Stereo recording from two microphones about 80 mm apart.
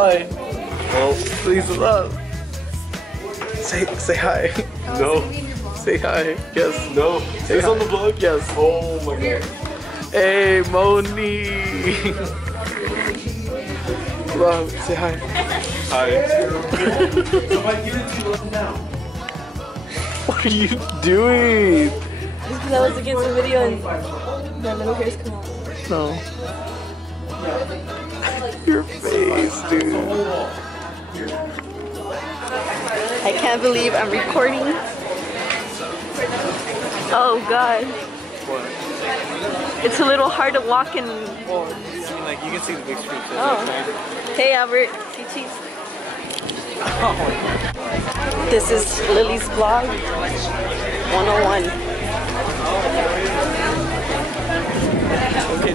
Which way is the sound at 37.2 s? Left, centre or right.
Left.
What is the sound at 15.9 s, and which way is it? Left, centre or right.
Speech, centre.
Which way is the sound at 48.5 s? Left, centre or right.
Centre.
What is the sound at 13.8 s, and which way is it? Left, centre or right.
Music, centre.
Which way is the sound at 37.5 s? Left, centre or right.
Centre.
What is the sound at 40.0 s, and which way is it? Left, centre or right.
Speech, centre.